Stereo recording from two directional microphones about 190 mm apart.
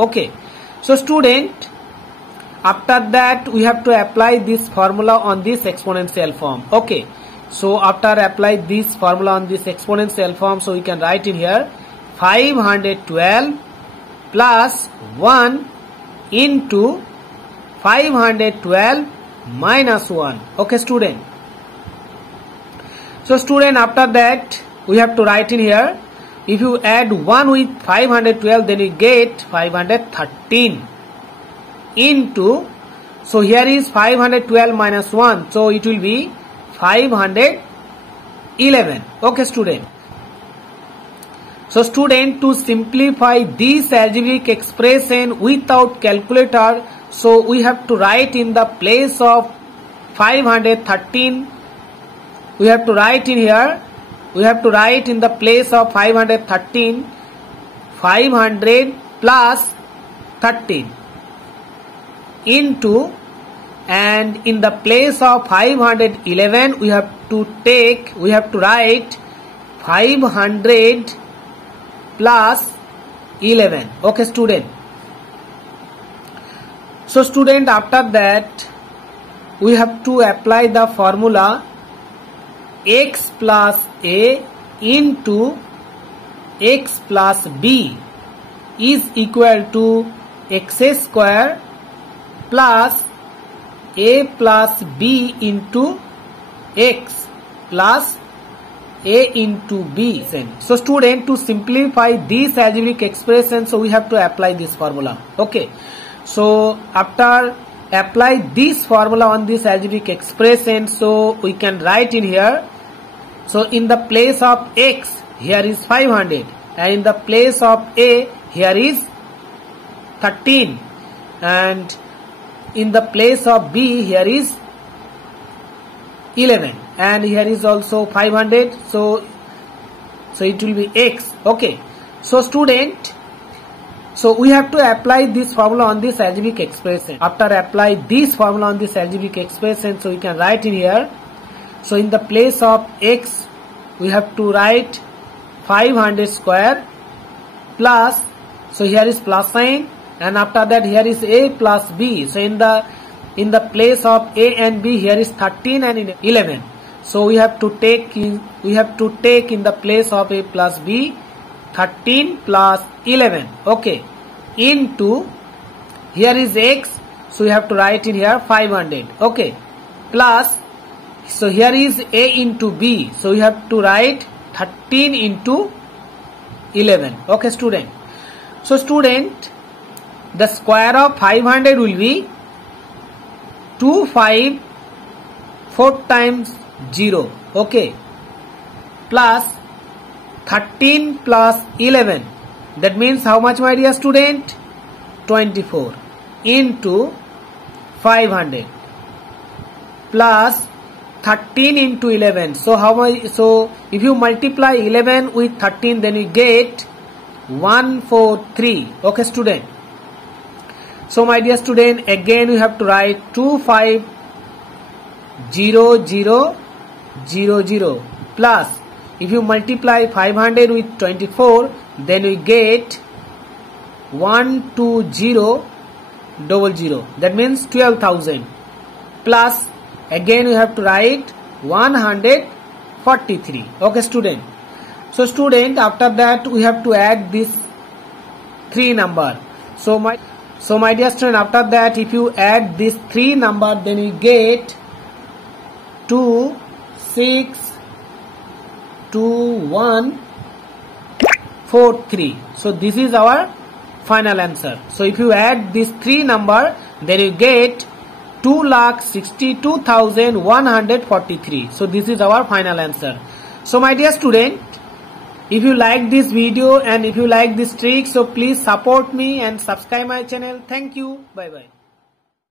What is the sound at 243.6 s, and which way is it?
Speech, 25° right (ahead or behind).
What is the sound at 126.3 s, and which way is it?
A man's voice, 15° right (ahead or behind).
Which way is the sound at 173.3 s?
10° right (ahead or behind).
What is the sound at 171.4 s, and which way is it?
Speech, 15° right (ahead or behind).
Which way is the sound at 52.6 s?
10° right (ahead or behind).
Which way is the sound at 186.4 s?
50° right (ahead or behind).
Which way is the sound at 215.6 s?
15° right (ahead or behind).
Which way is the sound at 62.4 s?
15° right (ahead or behind).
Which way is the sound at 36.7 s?
10° right (ahead or behind).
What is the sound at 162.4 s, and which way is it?
Speech, 10° right (ahead or behind).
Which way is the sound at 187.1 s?
15° right (ahead or behind).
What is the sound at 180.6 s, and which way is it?
Speech, 10° right (ahead or behind).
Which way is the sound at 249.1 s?
15° right (ahead or behind).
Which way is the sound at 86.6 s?
20° right (ahead or behind).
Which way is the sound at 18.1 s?
10° right (ahead or behind).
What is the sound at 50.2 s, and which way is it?
Speech, 10° right (ahead or behind).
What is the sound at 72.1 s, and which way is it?
Speech, 15° right (ahead or behind).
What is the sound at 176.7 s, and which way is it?
Speech, 15° right (ahead or behind).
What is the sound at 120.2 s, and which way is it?
A man's voice, 15° right (ahead or behind).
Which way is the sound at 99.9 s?
20° right (ahead or behind).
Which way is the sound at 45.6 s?
10° right (ahead or behind).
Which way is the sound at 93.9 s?
20° right (ahead or behind).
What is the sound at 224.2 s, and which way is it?
Speech, 15° right (ahead or behind).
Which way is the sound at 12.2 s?
10° right (ahead or behind).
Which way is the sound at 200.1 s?
15° right (ahead or behind).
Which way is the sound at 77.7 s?
10° right (ahead or behind).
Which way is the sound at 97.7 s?
15° right (ahead or behind).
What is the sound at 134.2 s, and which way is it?
A man's voice, 15° right (ahead or behind).